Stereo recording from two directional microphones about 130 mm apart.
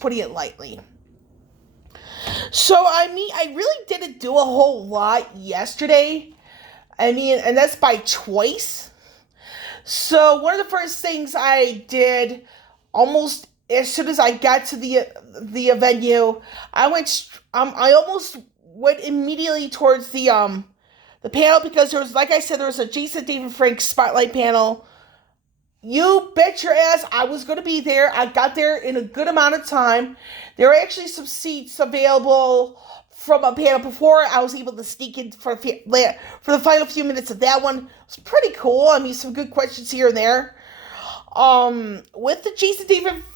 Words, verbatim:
putting it lightly. So, I mean, I really didn't do a whole lot yesterday. I mean, and that's by choice. So, one of the first things I did, almost as soon as I got to the the venue, I went, um, I almost went immediately towards the, um, the panel, because there was, like I said, there was a Jason David Frank spotlight panel. You bet your ass I was going to be there. I got there in a good amount of time. There were actually some seats available from a panel before. I was able to sneak in for, for the final few minutes of that one. It was pretty cool. I mean, some good questions here and there. Um, with the Jason David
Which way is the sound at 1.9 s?
30° right (ahead or behind).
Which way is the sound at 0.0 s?
25° right (ahead or behind).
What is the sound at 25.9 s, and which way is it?
A woman's voice, 30° right (ahead or behind).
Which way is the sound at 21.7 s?
35° right (ahead or behind).